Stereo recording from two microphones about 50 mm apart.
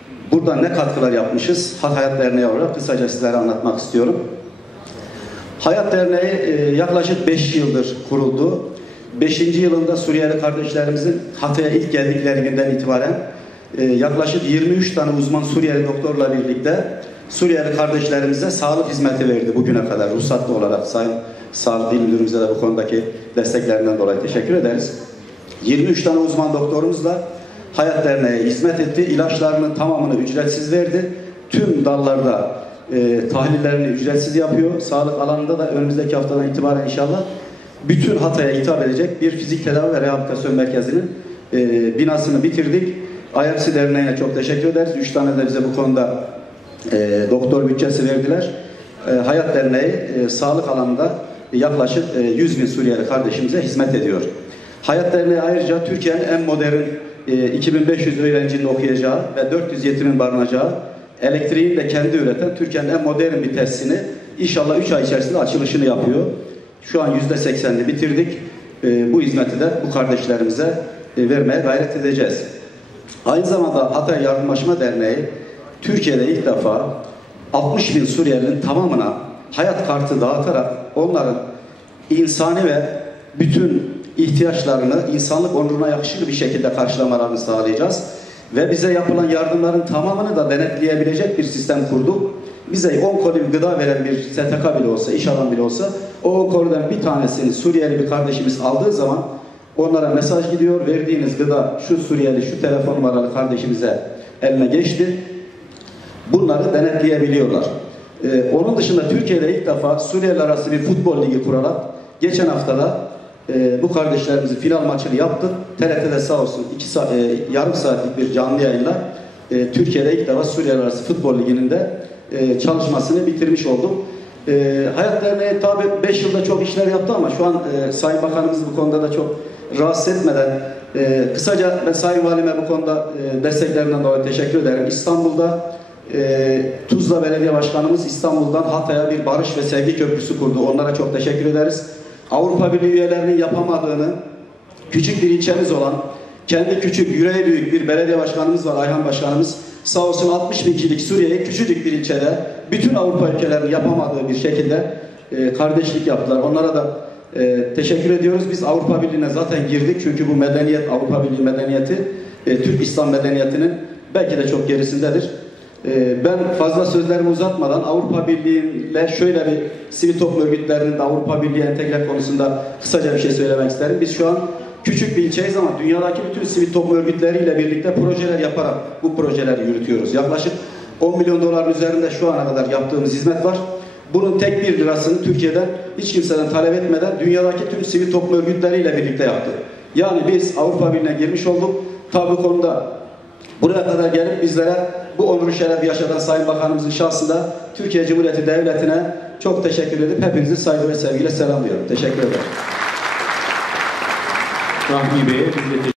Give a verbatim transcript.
Burada ne katkılar yapmışız? Hayat Derneği olarak kısaca sizlere anlatmak istiyorum. Hayat Derneği yaklaşık beş yıldır kuruldu. beşinci yılında Suriyeli kardeşlerimizin Hatay'a ilk geldikleri günden itibaren yaklaşık yirmi üç tane uzman Suriyeli doktorla birlikte Suriyeli kardeşlerimize sağlık hizmeti verdi bugüne kadar ruhsatlı olarak. Sayın Sağlık İl Müdürümüze de bu konudaki desteklerinden dolayı teşekkür ederiz. yirmi üç tane uzman doktorumuzla Hayat Derneği'ne hizmet etti. İlaçlarının tamamını ücretsiz verdi. Tüm dallarda e, tahlillerini ücretsiz yapıyor. Sağlık alanında da önümüzdeki haftadan itibaren inşallah bütün Hatay'a hitap edecek bir fizik tedavi ve rehabilitasyon merkezinin e, binasını bitirdik. I M C Derneği'ne çok teşekkür ederiz. Üç tane de bize bu konuda e, doktor bütçesi verdiler. E, Hayat Derneği e, sağlık alanında yaklaşık e, yüz bin Suriyeli kardeşimize hizmet ediyor. Hayat Derneği ayrıca Türkiye'nin en modern e, iki bin beş yüz öğrencinin okuyacağı ve dört yüz yetimin barınacağı, elektriğini de kendi üreten Türkiye'nin en modern bir tesisini inşallah üç ay içerisinde açılışını yapıyor. Şu an yüzde seksenini bitirdik. E, bu hizmeti de bu kardeşlerimize e, vermeye gayret edeceğiz. Aynı zamanda Hatay Yardımlaşma Derneği Türkiye'de ilk defa altmış bin Suriyelinin tamamına hayat kartı dağıtarak onların insani ve bütün ihtiyaçlarını insanlık onuruna yakışır bir şekilde karşılamalarını sağlayacağız. Ve bize yapılan yardımların tamamını da denetleyebilecek bir sistem kurduk. Bize on koli gıda veren bir S T K bile olsa, iş alan bile olsa o on koliden bir tanesini Suriyeli bir kardeşimiz aldığı zaman onlara mesaj gidiyor. Verdiğiniz gıda şu Suriyeli, şu telefon numaralı kardeşimize eline geçti. Bunları denetleyebiliyorlar. Ee, onun dışında Türkiye'de ilk defa Suriyeli arası bir futbol ligi kurarak geçen haftada e, bu kardeşlerimizin final maçını yaptık. T R T'de sağ olsun iki saat, e, yarım saatlik bir canlı yayınla e, Türkiye'de ilk defa Suriyeli arası futbol liginin de e, çalışmasını bitirmiş olduk. E, Hayat Derneği tabi beş yılda çok işler yaptı ama şu an e, Sayın Bakanımız bu konuda da çok rahatsız etmeden e, kısaca ben Sayın Valime bu konuda e, desteklerinden dolayı teşekkür ederim. İstanbul'da e, Tuzla Belediye Başkanımız İstanbul'dan Hatay'a bir barış ve sevgi köprüsü kurdu. Onlara çok teşekkür ederiz. Avrupa Birliği üyelerinin yapamadığını küçük bir ilçemiz olan kendi küçük yüreği büyük bir belediye başkanımız var, Ayhan Başkanımız. Sağ olsun altmış bin kişilik Suriye'yi küçücük bir ilçede bütün Avrupa ülkelerinin yapamadığı bir şekilde e, kardeşlik yaptılar. Onlara da e, teşekkür ediyoruz. Biz Avrupa Birliği'ne zaten girdik çünkü bu medeniyet, Avrupa Birliği medeniyeti e, Türk İslam medeniyetinin belki de çok gerisindedir. E, ben fazla sözlerimi uzatmadan Avrupa Birliği'yle şöyle bir sivil toplum örgütlerinin de Avrupa Birliği entegre konusunda kısaca bir şey söylemek isterim. Biz şu an küçük bir ilçeyiz ama dünyadaki bütün sivil toplum örgütleriyle birlikte projeler yaparak bu projeleri yürütüyoruz. Yaklaşık on milyon doların üzerinde şu ana kadar yaptığımız hizmet var. Bunun tek bir lirasını Türkiye'den hiç kimseden talep etmeden dünyadaki tüm sivil toplum örgütleriyle birlikte yaptık. Yani biz Avrupa Birliği'ne girmiş olduk. Tabi bu konuda buraya kadar gelip bizlere bu onuru şerefi yaşatan Sayın Bakanımızın şahsında Türkiye Cumhuriyeti Devleti'ne çok teşekkür edip hepinizi saygı ve sevgiyle selamlıyorum. Teşekkür ederim. Rahmi Bey'e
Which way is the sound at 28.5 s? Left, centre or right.
Left.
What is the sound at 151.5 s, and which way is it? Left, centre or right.
A man's voice, centre.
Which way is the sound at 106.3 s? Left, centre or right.
Left.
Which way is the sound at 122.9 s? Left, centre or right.
Centre.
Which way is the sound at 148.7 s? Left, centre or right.
Left.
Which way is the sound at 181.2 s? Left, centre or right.
Left.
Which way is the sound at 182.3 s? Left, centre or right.
Left.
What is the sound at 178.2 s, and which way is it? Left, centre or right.
A man's voice, centre.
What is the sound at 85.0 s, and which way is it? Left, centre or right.
A man's voice, left.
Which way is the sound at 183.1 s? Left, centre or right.
Left.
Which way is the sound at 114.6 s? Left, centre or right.
Left.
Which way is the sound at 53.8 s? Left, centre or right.
Left.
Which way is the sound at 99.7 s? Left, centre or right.
Left.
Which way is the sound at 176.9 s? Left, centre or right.
Left.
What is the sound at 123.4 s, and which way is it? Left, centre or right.
A man's voice, left.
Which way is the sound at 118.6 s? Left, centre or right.
Left.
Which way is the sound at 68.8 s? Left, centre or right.
Left.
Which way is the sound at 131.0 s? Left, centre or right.
Left.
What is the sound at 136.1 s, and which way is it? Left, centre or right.
A man's voice, left.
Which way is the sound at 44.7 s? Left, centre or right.
Left.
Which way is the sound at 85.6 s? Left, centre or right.
Left.